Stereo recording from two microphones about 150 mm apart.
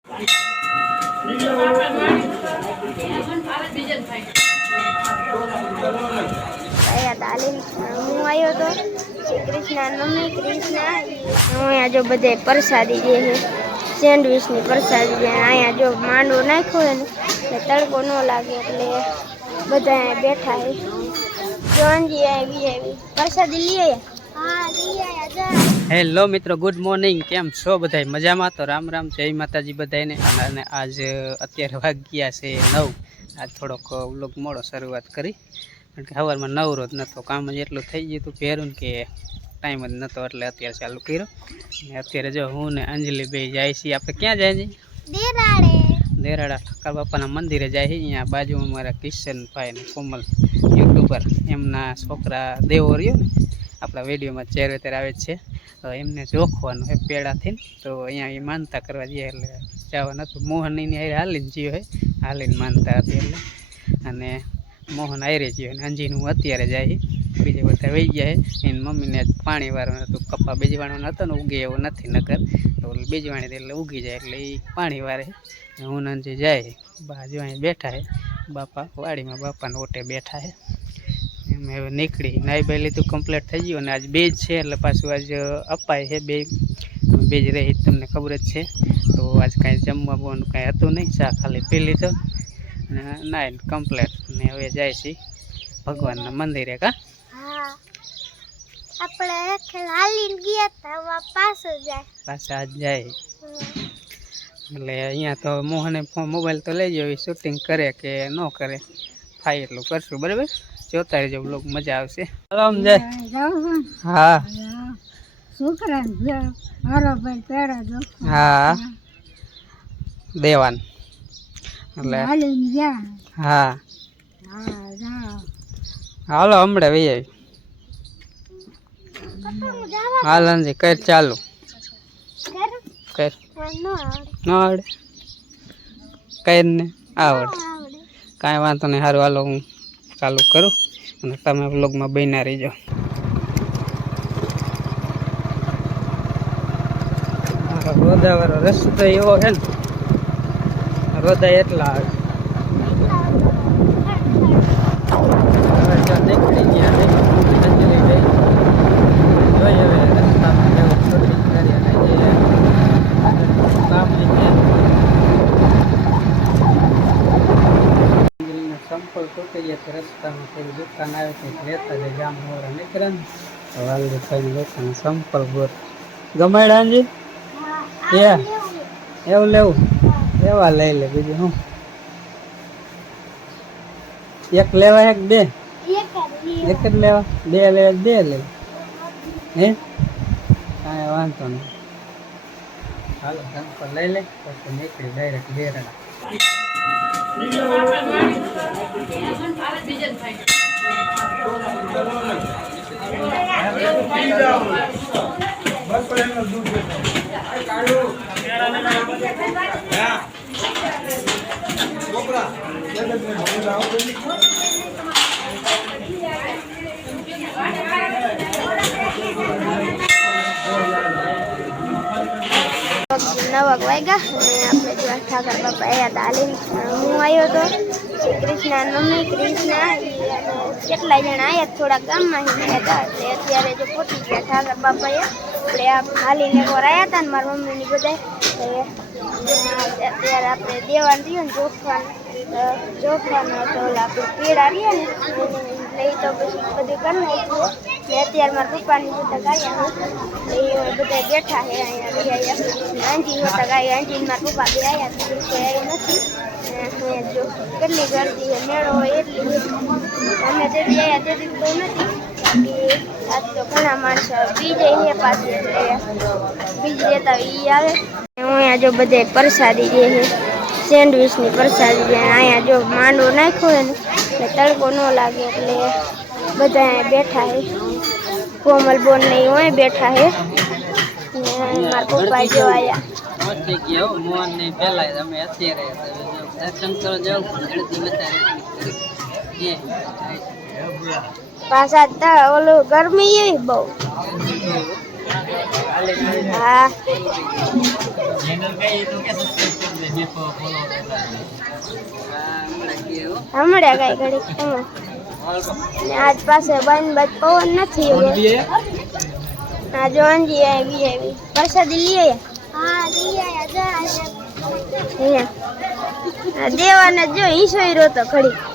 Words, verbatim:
હું આવ્યો તો શ્રી કૃષ્ણ મમ્મી કૃષ્ણ અહીંયા જો બધે પ્રસાદી જે છે સેન્ડવીચની પ્રસાદી છે અહીંયા જો માંડવો નાખ્યો હોય ને એટલે તડકો ન લાગે એટલે બધા અહીંયા બેઠા છે જોનજી આવી આવી પ્રસાદી લઈ આવ્યા હા લઈ આવ્યા હેલો મિત્રો ગુડ મોર્નિંગ કેમ છો બધા મજામાં તો રામ રામ જય માતાજી બધાને અને આજ અત્યારે વાગ્યા છે નવ આજ થોડોક વ્લોગ મોડો શરૂઆત કરી કારણ કે સવારમાં નવરો જ નહોતો કામ જ એટલું થઈ ગયું હતું પહેરું કે ટાઈમ જ નહોતો એટલે અત્યારે ચાલુ કર્યો અને અત્યારે જો હું ને અંજલિ બે જાય છીએ આપણે ક્યાં જાય છે દેરાડે દેરાડા ઠક્કર બાપાના મંદિરે જાય છે અહીંયા બાજુમાં મારા કિશનભાઈ ને કોમલ યુટ્યુબર એમના છોકરા દેવો રહ્યો ને આપણા વિડીયોમાં ચહેરો ત્યારે આવે છે તો એમને જોખવાનું હોય પેડાથી તો અહીંયા એ માનતા કરવા જઈએ એટલે જવાનું હતું મોહનની હારે હાલીને જીવ હોય હાલીને માનતા હતી એટલે અને મોહન આયરે જીવ અને અંજીનું અત્યારે જાય બીજે બધા વહી ગયા છે એની મમ્મીને પાણી વાળવાનું હતું કપ્પા બીજવાળવાનો હતો ને ઉગે એવો નથી નકર તો બીજવાણી એટલે ઉગી જાય એટલે એ પાણી વારે હું અંજી જાય બાજુ અહીં બેઠા છે બાપા વાડીમાં બાપાને ઓટે બેઠા છે એમ હવે નીકળી નાઈ બાઈ લીધું કમ્પ્લીટ થઈ ગયું અને આજ બે જ છે એટલે પાછું આજ અપાય છે બે બે જ રહી તમને ખબર જ છે તો આજ કાંઈ જમવા બવાનું કાંઈ હતું નહીં ચા ખાલી પી લીધો અને નાઈ કમ્પ્લીટ ને હવે જાય છે ભગવાનના મંદિરે કા આપણે હાલીને ગયા હતા પાછો જાય પાછા આજ જાય એટલે અહીંયા તો મોહને મોબાઈલ તો લઈ જાવ શૂટિંગ કરે કે ન કરે થાય એટલું કરશું બરાબર જોતા રહેજો બ્લોગ મજા આવશે સલામ જય હા છોકરા હરોભાઈ પેડા જો હા દેવાન એટલે હા હાલો હમણાં વહી આવી હાલ અંજી કર ચાલુ કર ન આવડે કર ને આવડે કાંઈ વાંધો નહીં સારું હાલો હું ચાલુ કરું અને તમે વ્લોગમાં બન્યા રહીજો રોદાવાળો રસ્તો એવો છે ને રોદા એટલા આવે નીકળી ગયા અંજલિ જઈ જોઈ હવે રસ્તામાં જેવું શૂટિંગ કરી અને જે કામ સંપલ તૂટી ગયા તો રસ્તામાં કોઈ દુકાન આવે છે લેતા જાય જામ મોરા નીકળે ને તો વાલી થઈને દુકાન સંપલ ગોર ગમાડ્યા એ એવું લેવું એવા લઈ લે બીજું હું એક લેવા એક બે એક જ લેવા બે લે બે લે હે કાંઈ વાંધો નહીં હાલો સંકર લઈ લે પછી નીકળી ડાયરેક્ટ ડેરા નવક વાગ્યા અને આપણે જો ઠાકર બાપા આવ્યા હતા હાલીને હું આવ્યો હતો કૃષ્ણ મમ્મી કૃષ્ણ કેટલા જણા આવ્યા થોડા ગામમાં આવ્યા હતા એટલે અત્યારે જો પહોંચી ગયા ઠાકર બાપાએ આપણે આ હાલીને પર આવ્યા હતા ને મારા મમ્મીની બધા અત્યારે આપણે દેવાનું રહ્યું ને જોખવાનું જોખવાનું તો ઓલા આપણે પેડા રહ્યા ને લઈ તો પછી બધું કરી નાખ્યું ને અત્યારે મારા પપ્પાની બધા ગાયા એ બધા બેઠા છે અહીંયા આંજી હોતા ગાય આંજીને મારા પપ્પા બે આવ્યા કોઈ આવ્યા નથી જો કેટલી ગરદી છે મેળો હોય એટલી અમે તેથી આવ્યા તેથી બહુ નથી બાકી આજ તો ઘણા માણસો બીજે છે પાછી એટલે બીજ રહેતા એ આવે હું અહીંયા જો બધે પ્રસાદી જે છે સેન્ડવીચની પ્રસાદી જે અહીંયા જો માંડવો નાખ્યો હોય ને એટલે તડકો ન લાગે એટલે બધા અહીંયા બેઠા છે કોમલ બોન ને હોય બેઠા છે મારા પપ્પા જો આયા પહોંચી ગયા મોહન ને પેલા અમે અત્યારે દર્શન કરવા જાવ ગણતી બતાવી પાછા તા ઓલું ગરમી એ બહુ હા હમણાં કઈ ઘડી આજ પાસે બંધ બંધ પવન નથી આ જો અંજી આવી આવી પ્રસાદી લઈ આવ્યા હા લઈ આવ્યા દેવાને જો ઈશ્વરો તો ઘડી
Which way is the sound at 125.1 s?
10° left (ahead or behind).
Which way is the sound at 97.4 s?
10° left (ahead or behind).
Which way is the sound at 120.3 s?
Centre (ahead or behind).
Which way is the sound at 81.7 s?
Centre (ahead or behind).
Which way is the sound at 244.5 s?
Centre (ahead or behind).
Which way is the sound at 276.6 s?
10° left (ahead or behind).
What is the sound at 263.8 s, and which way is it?
A woman's voice, 5° right (ahead or behind).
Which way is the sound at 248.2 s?
Centre (ahead or behind).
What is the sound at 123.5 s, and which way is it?
Speech, centre (ahead or behind).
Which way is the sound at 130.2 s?
Centre (ahead or behind).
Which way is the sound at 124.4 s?
15° left (ahead or behind).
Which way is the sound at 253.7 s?
5° left (ahead or behind).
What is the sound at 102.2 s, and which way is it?
Speech, centre (ahead or behind).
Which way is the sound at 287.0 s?
5° left (ahead or behind).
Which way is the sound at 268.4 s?
10° right (ahead or behind).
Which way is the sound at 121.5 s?
5° right (ahead or behind).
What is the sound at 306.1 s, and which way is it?
Speech, 10° left (ahead or behind).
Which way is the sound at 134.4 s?
Centre (ahead or behind).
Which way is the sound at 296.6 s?
Centre (ahead or behind).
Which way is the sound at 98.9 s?
20° left (ahead or behind).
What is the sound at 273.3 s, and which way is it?
Speech, 5° left (ahead or behind).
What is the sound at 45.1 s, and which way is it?
A child's voice, 30° left (ahead or behind).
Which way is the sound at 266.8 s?
Centre (ahead or behind).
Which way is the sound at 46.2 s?
Centre (ahead or behind).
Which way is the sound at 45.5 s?
25° left (ahead or behind).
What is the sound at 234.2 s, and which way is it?
A woman's voice, 5° right (ahead or behind).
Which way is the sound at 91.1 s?
5° left (ahead or behind).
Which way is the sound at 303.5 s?
5° left (ahead or behind).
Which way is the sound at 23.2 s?
Centre (ahead or behind).